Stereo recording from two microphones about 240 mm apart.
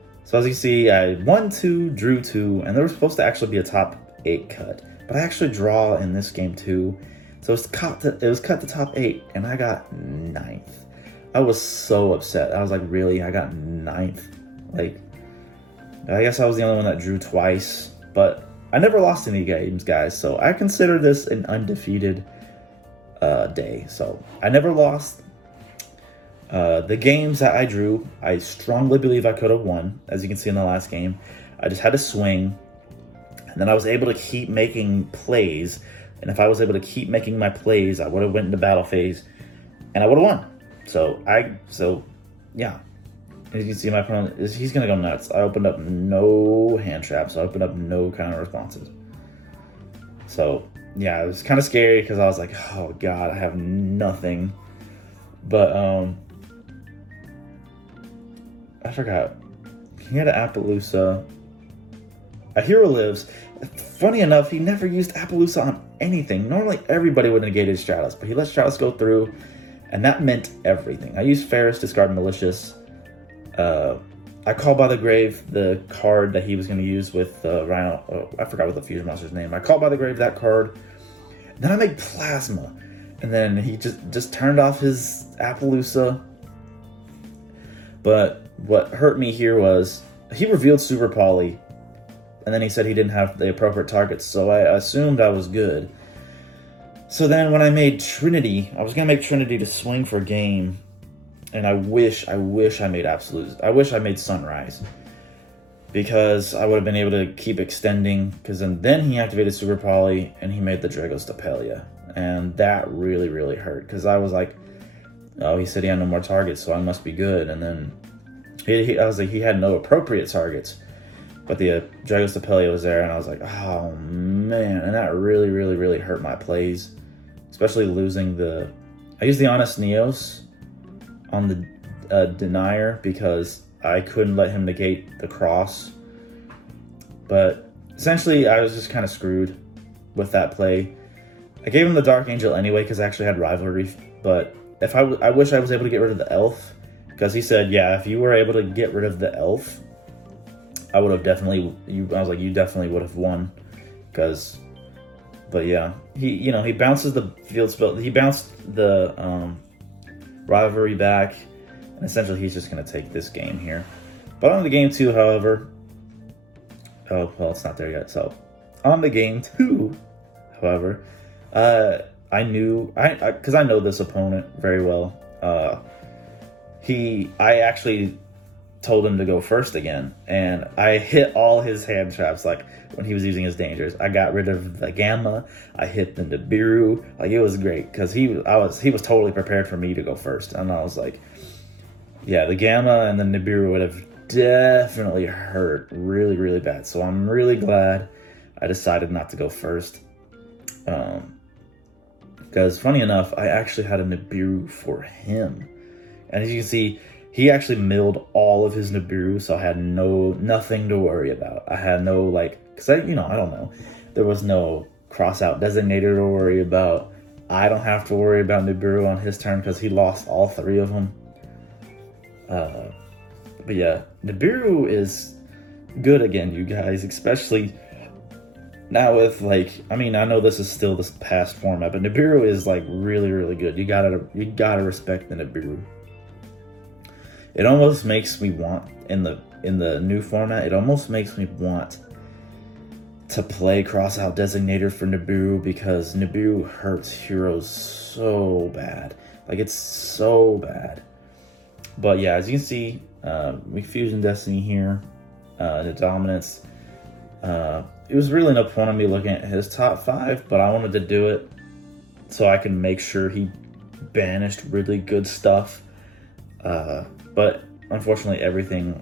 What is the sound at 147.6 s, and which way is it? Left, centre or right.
Speech, right.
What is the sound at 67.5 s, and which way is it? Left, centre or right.
Speech, centre.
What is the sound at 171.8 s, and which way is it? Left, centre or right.
Speech, centre.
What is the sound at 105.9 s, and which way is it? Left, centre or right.
Speech, right.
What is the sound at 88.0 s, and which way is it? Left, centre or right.
Speech, centre.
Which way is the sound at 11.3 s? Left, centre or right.
Centre.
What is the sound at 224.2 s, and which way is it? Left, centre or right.
Speech, centre.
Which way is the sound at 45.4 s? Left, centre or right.
Centre.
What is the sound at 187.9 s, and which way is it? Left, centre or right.
Speech, centre.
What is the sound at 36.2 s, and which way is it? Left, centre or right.
Speech, right.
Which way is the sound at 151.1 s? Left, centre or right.
Centre.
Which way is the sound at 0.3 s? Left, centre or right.
Centre.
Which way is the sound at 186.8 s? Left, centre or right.
Right.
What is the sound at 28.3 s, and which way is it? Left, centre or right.
Speech, centre.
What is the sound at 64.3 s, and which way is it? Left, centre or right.
Speech, centre.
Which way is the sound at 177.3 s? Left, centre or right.
Right.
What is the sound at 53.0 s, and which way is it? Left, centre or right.
Speech, right.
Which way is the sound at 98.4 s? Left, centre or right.
Right.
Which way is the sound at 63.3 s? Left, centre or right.
Centre.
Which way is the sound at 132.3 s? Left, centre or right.
Centre.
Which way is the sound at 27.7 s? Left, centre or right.
Right.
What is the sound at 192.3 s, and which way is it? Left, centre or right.
Speech, right.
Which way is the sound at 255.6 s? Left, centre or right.
Centre.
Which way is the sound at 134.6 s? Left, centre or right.
Centre.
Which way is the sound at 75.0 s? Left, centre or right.
Right.